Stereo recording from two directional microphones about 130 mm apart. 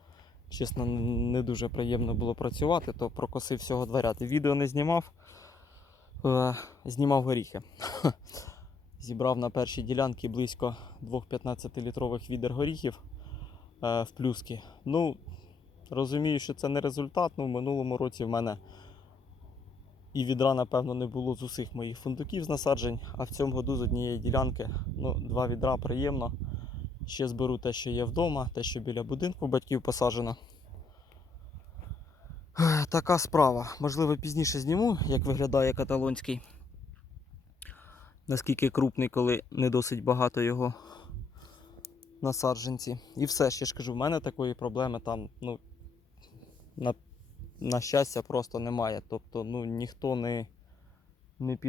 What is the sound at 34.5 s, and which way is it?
Speech, 25° left (ahead or behind).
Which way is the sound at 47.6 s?
25° left (ahead or behind).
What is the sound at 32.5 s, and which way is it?
Speech, 25° left (ahead or behind).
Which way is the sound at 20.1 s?
35° left (ahead or behind).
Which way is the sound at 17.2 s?
35° left (ahead or behind).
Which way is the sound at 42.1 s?
25° left (ahead or behind).